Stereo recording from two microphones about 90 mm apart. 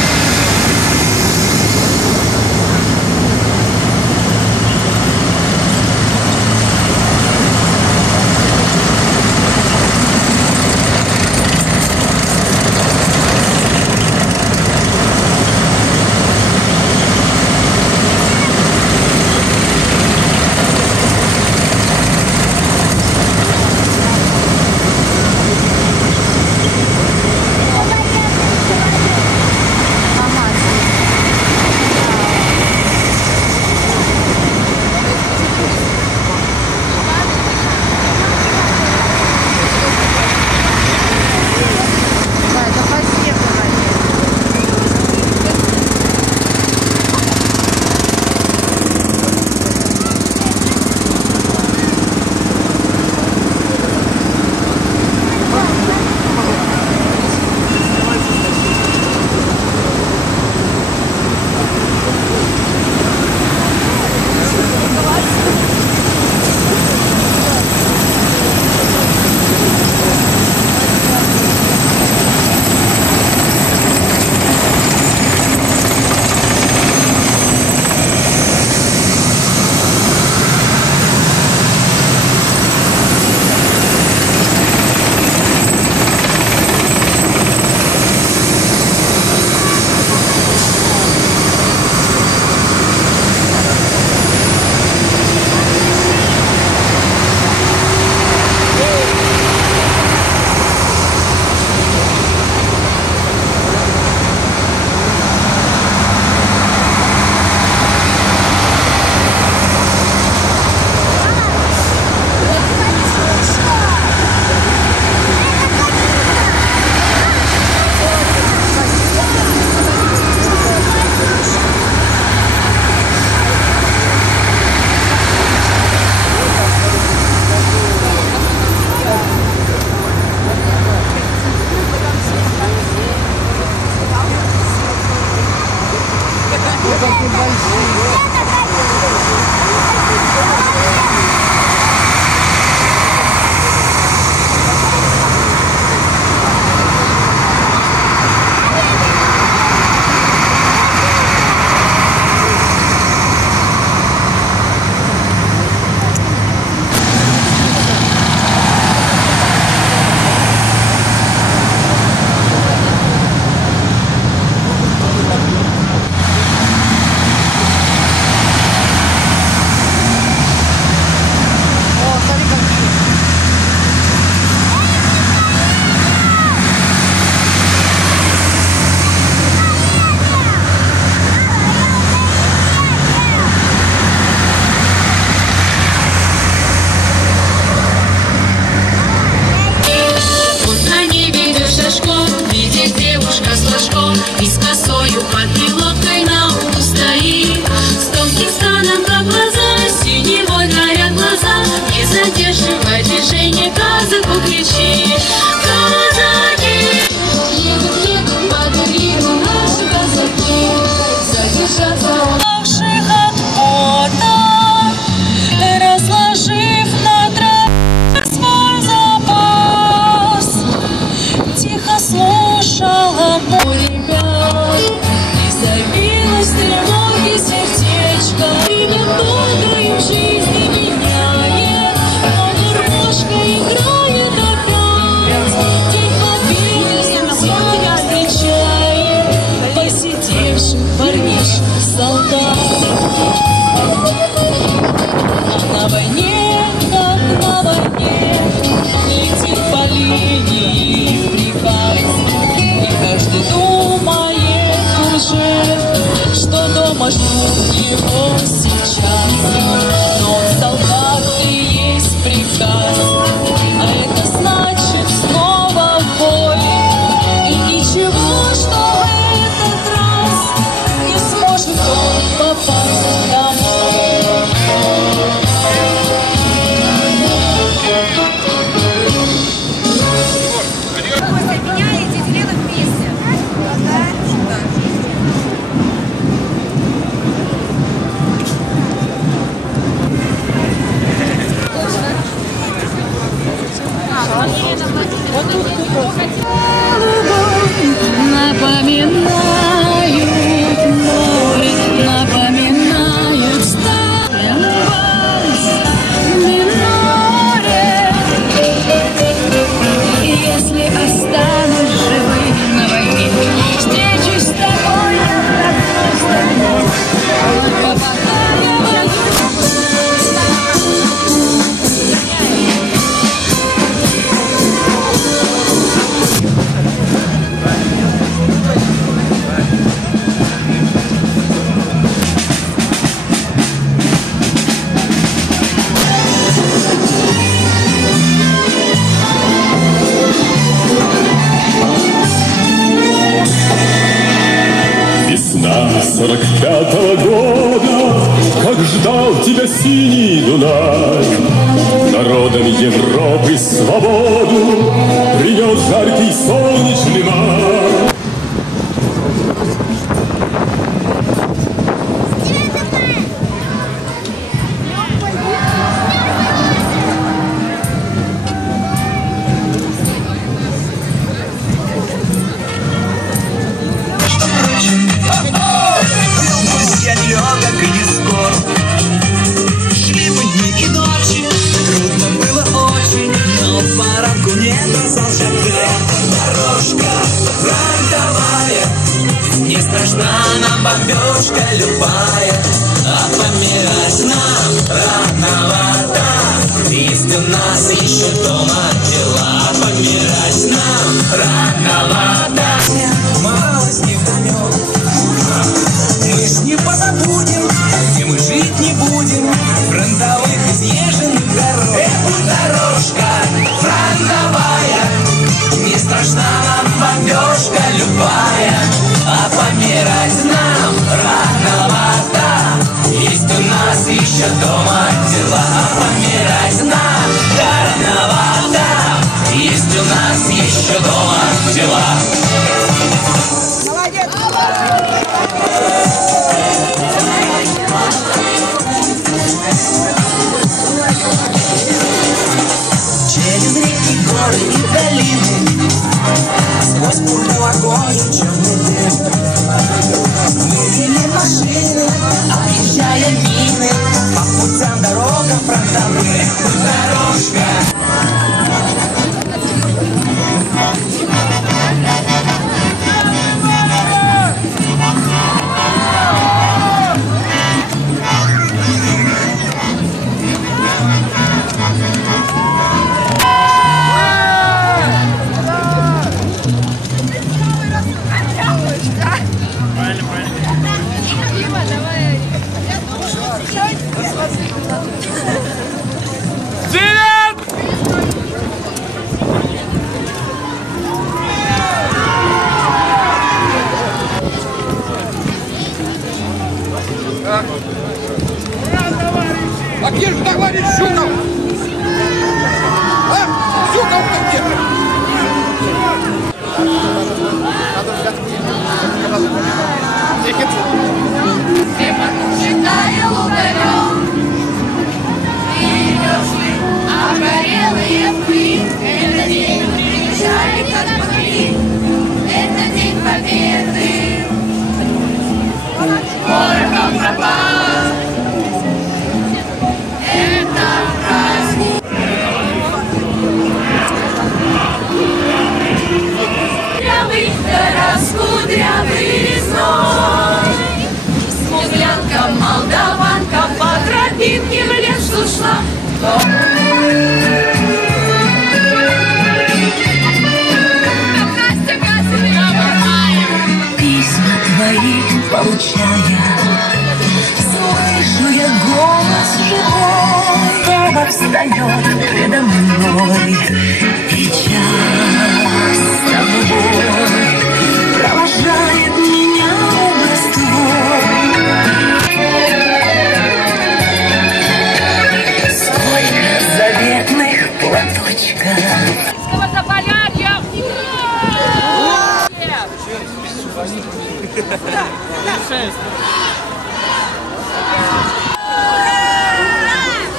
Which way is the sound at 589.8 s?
Centre (ahead or behind).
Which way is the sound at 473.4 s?
Centre (ahead or behind).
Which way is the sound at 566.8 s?
15° left (ahead or behind).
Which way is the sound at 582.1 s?
40° right (ahead or behind).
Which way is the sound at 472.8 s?
25° left (ahead or behind).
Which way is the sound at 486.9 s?
Centre (ahead or behind).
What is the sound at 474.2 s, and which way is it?
Music, 25° left (ahead or behind).